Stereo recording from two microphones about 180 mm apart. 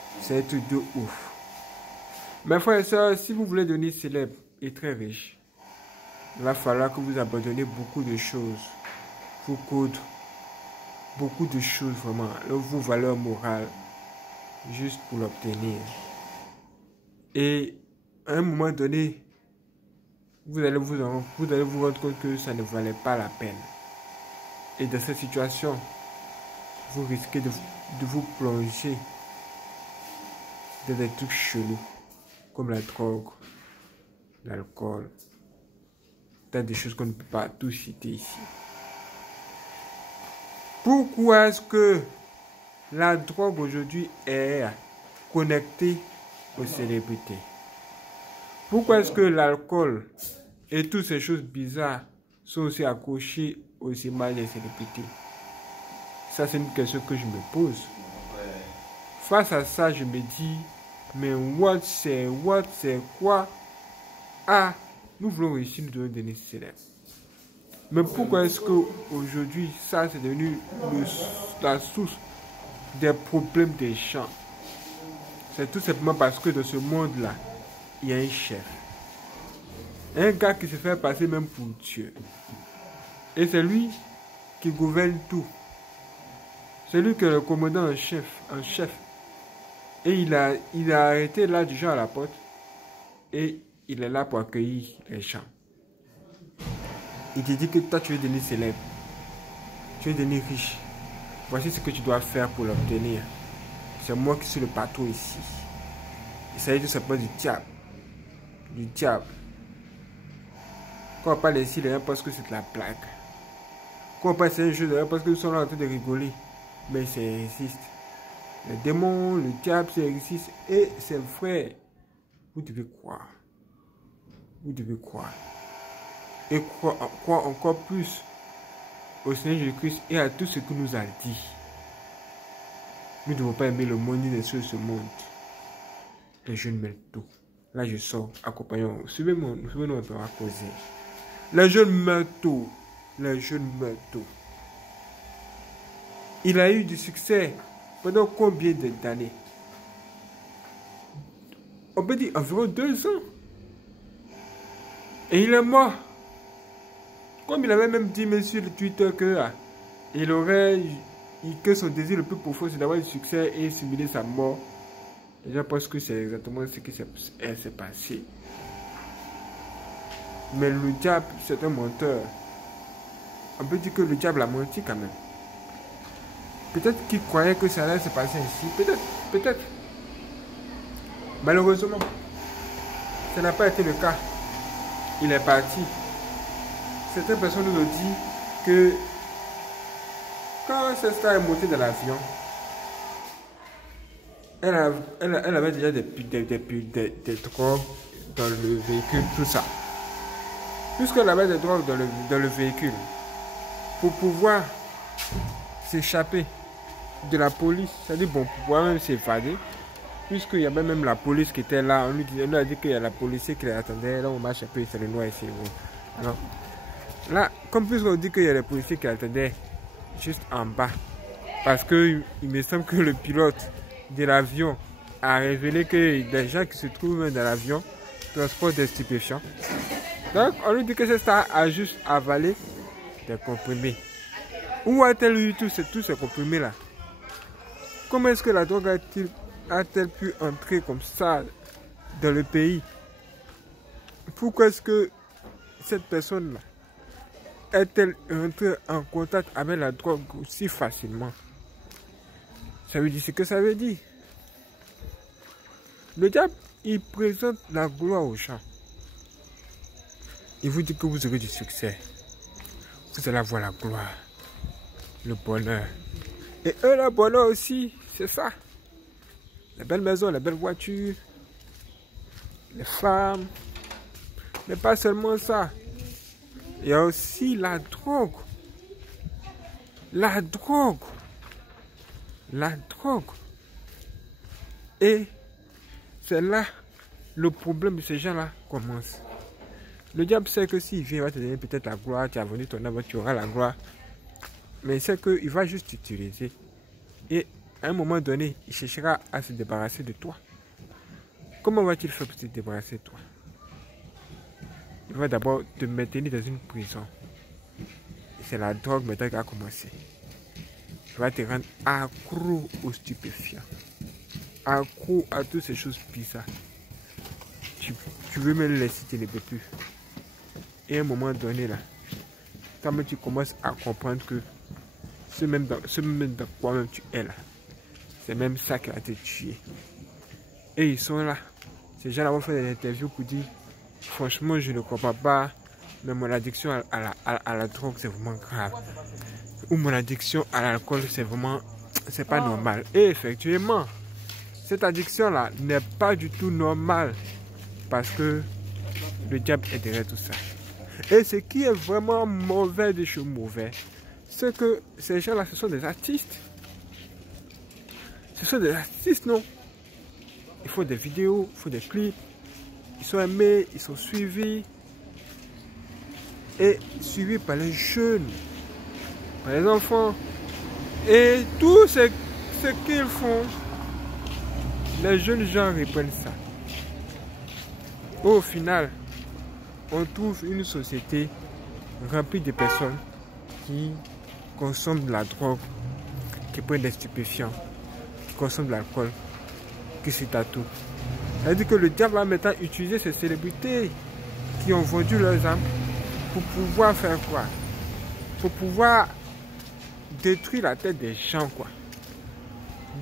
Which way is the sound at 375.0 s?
10° right (ahead or behind).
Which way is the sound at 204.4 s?
10° right (ahead or behind).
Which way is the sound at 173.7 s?
15° right (ahead or behind).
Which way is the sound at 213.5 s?
10° right (ahead or behind).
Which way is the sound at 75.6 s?
10° right (ahead or behind).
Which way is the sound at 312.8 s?
20° right (ahead or behind).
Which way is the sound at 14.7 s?
10° right (ahead or behind).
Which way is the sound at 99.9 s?
10° right (ahead or behind).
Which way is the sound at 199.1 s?
20° right (ahead or behind).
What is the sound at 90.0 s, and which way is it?
Speech, 10° right (ahead or behind).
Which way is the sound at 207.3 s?
20° right (ahead or behind).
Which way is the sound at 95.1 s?
10° right (ahead or behind).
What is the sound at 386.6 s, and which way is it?
Speech, 10° right (ahead or behind).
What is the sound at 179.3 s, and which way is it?
Speech, 10° right (ahead or behind).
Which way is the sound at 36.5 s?
15° right (ahead or behind).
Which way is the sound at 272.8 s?
20° right (ahead or behind).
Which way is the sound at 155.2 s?
10° right (ahead or behind).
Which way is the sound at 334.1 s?
10° right (ahead or behind).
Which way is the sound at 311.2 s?
10° right (ahead or behind).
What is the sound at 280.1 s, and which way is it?
Speech, 10° right (ahead or behind).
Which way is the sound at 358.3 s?
10° right (ahead or behind).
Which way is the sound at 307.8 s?
70° right (ahead or behind).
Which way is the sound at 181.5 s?
15° right (ahead or behind).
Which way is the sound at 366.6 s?
15° right (ahead or behind).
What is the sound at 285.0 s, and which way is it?
Speech, 15° right (ahead or behind).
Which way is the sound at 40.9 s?
15° right (ahead or behind).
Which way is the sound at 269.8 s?
10° right (ahead or behind).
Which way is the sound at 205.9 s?
15° right (ahead or behind).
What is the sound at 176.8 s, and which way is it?
Speech, 10° right (ahead or behind).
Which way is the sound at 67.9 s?
10° right (ahead or behind).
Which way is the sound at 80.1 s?
10° right (ahead or behind).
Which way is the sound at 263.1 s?
15° right (ahead or behind).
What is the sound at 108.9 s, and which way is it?
A man's voice, 15° right (ahead or behind).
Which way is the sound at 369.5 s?
5° right (ahead or behind).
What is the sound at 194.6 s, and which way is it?
Speech, 15° right (ahead or behind).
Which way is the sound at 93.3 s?
10° right (ahead or behind).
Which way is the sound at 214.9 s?
10° right (ahead or behind).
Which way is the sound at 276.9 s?
15° right (ahead or behind).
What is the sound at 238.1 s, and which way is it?
Speech, 10° right (ahead or behind).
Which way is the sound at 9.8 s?
15° right (ahead or behind).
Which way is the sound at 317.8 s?
15° right (ahead or behind).